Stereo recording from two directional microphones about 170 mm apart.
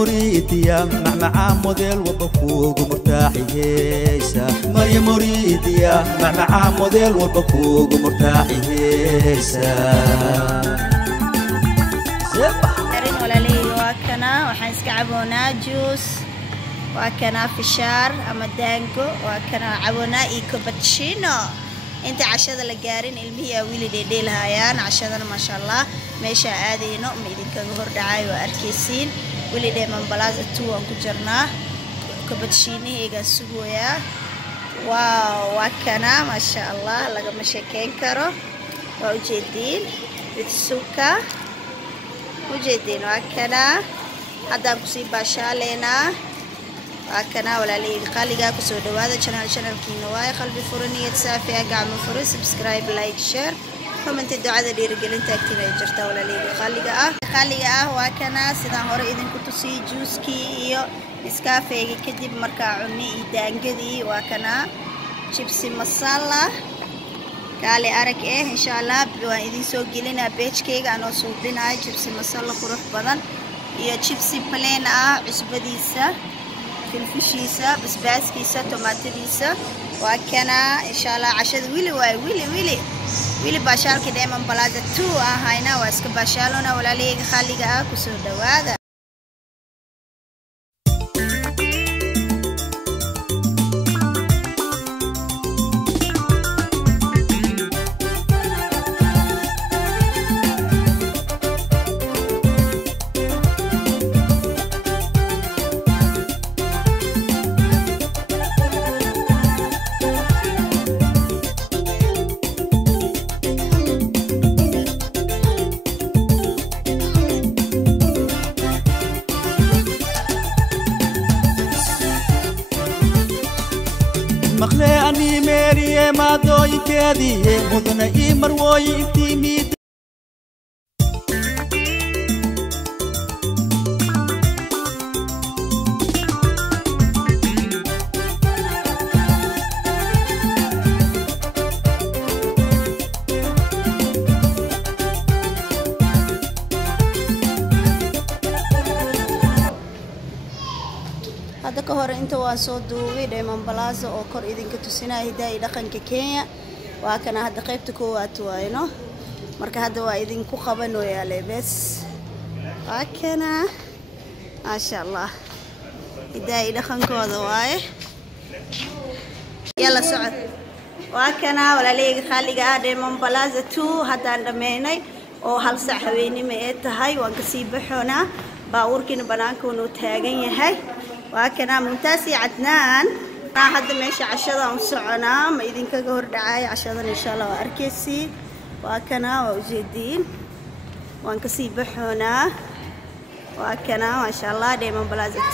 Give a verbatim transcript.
مريديا مع مع موديل وبكوك مرتاحي هيسا مريم مريديا مع مع موديل وبكوك مرتاحي هيسا أرين ولا لي وكنا وحنسك عبونا جوس وكنا فشار أما دانكو وكنا عبونا إيكو باتشينو انت عشاد لقارين المية ويلي دي دي لهايان عشادنا ما شاء الله ميشا آدي نوع ميدين كغور دعاي واركيسين ويلي دي من بلازة توان كجرنا كبتشيني ايغا سوغويا واو وكنا ما شاء الله لغا مشاكين كارو ووجيدين بتسوكا وجيدين وكنا هذا كسي باشالينا وكنا ولا لي قاليغا كسو دواده channel channel كينواي قلبي فرنيه صافيه قاع من فرن سبسكرايب لايك شير كومنت دعاده dhiirigelinta agtiina jirta wala lii qaliga ah qaliga ah waa kana sida hore idin ku tusi juice-ki iyo Nescafe-ga kadib marka cunni iyo daangadii waa kana chips masala kale arag eh insha Allah waan idin soo gelina page-kayga anoo suubinay chips masala qurux badan iyo chips plain ah cusbadiisa فلفشيسا بسباسكيسا توماتيسا وكنا ان شاء الله عشاد ويلي واي ويلي ويلي ويلي باشال كده دائما بلازا تو هاينا واسك باشالونا ولا لي خاليغا كسو دوادا مقلي أني ماري ما دوي كذي مدن إمر وي إنتي هذا كهر أنت واسود دوي دائما بلازة أو كر إذا كنت سنا هداية دقن ككينيا وكان هذا قيبت كوات واينه مركه هذا وإذا كو خبنا ويا لبس وكنا ما شاء الله هداية دقن كوات واي يلا سعد وكنا ولا ليه خالي قاعد دائما بلازة تو هذا عندما أو هل سحويني مئة هاي وانكسيب حنا باوركين بنانكونو تاجين هاي وكنا ممتازي عدنان راح ماشي عشرة ونصعنا ما إذن كجور دعاية عشرة إن شاء الله وأركيسي وكنا وجدين وانكسي بحونا وكنا ما شاء الله دائما بلازت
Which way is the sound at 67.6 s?
5° left (ahead or behind).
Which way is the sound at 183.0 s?
10° left (ahead or behind).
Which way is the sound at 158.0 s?
15° left (ahead or behind).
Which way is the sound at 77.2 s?
10° right (ahead or behind).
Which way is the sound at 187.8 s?
15° left (ahead or behind).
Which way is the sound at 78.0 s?
5° left (ahead or behind).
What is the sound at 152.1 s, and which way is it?
A woman's voice, centre (ahead or behind).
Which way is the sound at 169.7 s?
Centre (ahead or behind).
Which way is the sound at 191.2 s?
Centre (ahead or behind).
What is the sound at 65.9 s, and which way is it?
Speech, 5° left (ahead or behind).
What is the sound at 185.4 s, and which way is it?
A woman's voice, centre (ahead or behind).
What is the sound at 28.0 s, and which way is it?
A woman's voice, 5° right (ahead or behind).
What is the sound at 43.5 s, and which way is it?
A child's voice, 5° right (ahead or behind).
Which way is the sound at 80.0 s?
Centre (ahead or behind).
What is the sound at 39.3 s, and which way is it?
A woman's voice, 10° right (ahead or behind).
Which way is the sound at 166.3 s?
Centre (ahead or behind).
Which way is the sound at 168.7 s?
Centre (ahead or behind).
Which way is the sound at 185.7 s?
20° left (ahead or behind).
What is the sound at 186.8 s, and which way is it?
A woman's voice, centre (ahead or behind).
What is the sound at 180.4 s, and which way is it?
A woman's voice, 15° left (ahead or behind).